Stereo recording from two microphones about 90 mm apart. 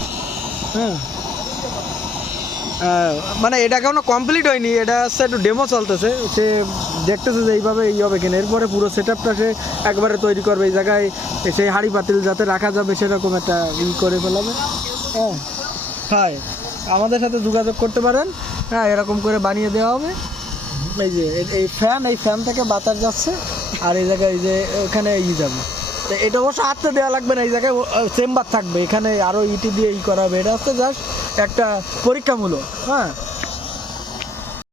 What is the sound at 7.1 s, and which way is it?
Speech, 45° right (ahead or behind).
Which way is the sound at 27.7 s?
70° right (ahead or behind).